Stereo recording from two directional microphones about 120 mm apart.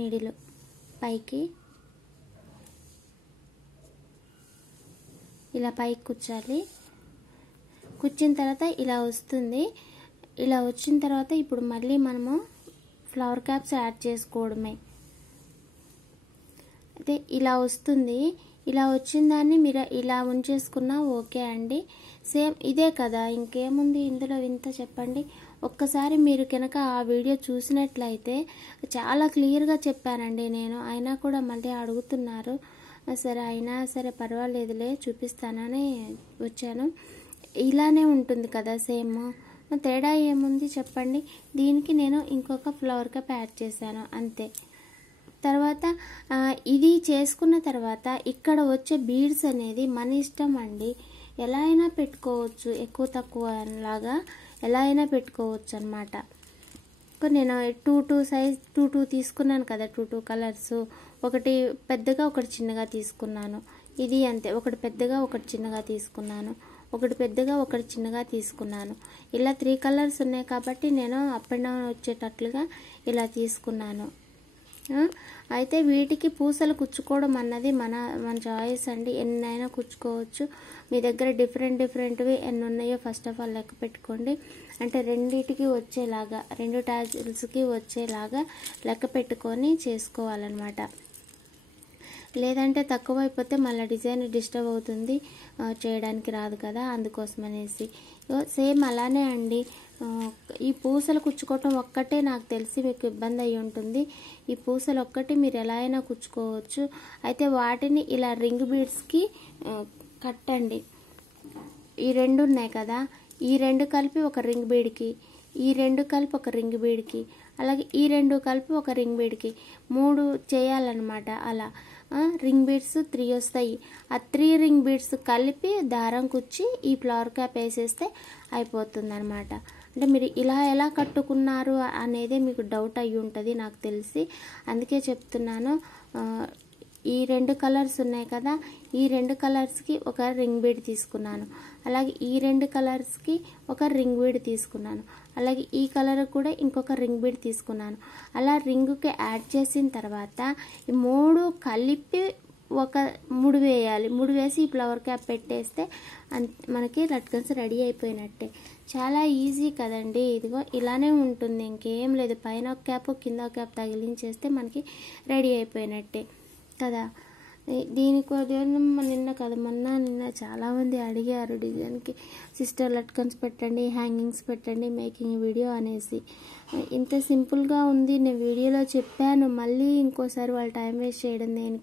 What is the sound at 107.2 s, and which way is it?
A woman's voice, 35° left (ahead or behind).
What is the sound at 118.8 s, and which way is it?
Speech, 25° left (ahead or behind).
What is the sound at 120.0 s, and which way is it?
Speech, 20° left (ahead or behind).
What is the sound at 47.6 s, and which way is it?
Speech, 30° left (ahead or behind).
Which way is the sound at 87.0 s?
35° left (ahead or behind).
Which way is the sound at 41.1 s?
45° left (ahead or behind).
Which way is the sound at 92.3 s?
30° left (ahead or behind).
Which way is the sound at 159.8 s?
45° left (ahead or behind).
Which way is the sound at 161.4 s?
35° left (ahead or behind).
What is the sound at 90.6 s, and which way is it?
A woman's voice, 25° left (ahead or behind).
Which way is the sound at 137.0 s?
30° left (ahead or behind).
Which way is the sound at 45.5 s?
30° left (ahead or behind).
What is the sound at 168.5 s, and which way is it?
A woman's voice, 45° left (ahead or behind).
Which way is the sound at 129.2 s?
25° left (ahead or behind).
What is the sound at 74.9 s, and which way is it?
A woman's voice, 20° left (ahead or behind).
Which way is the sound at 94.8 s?
25° left (ahead or behind).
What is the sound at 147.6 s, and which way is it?
Speech, 15° left (ahead or behind).